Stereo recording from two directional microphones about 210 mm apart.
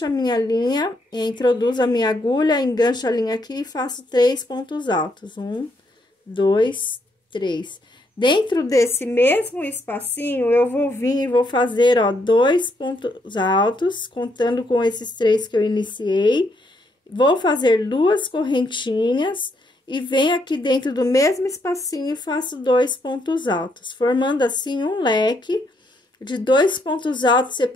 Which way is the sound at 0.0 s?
20° left (ahead or behind).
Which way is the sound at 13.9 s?
20° left (ahead or behind).